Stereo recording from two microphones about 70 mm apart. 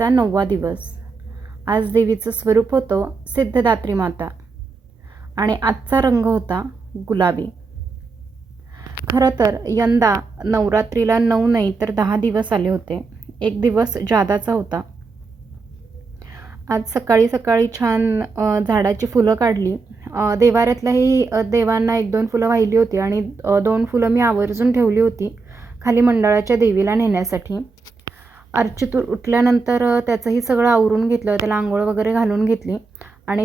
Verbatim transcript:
नववा दिवस. आज देवीचं स्वरूप होतं सिद्धदात्री माता आणि आजचा रंग होता गुलाबी. खरं तर यंदा नवरात्रीला नऊ नाही तर दहा दिवस आले होते. एक दिवस जादाचा होता. आज सकाळी सकाळी छान झाडाची फुलं काढली. देवाऱ्यातल्याही देवांना एक दोन फुलं वाहिली होती आणि दोन फुलं मी आवर्जून ठेवली होती खाली मंडळाच्या देवीला नेण्यासाठी. अर्चित उठल्यानंतर त्याचंही सगळं आवरून घेतलं, त्याला आंघोळ वगैरे घालून घेतली आणि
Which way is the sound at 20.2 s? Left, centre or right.
Right.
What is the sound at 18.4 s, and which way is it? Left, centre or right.
A woman's voice, right.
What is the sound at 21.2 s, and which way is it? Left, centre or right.
A woman's voice, right.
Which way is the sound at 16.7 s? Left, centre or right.
Right.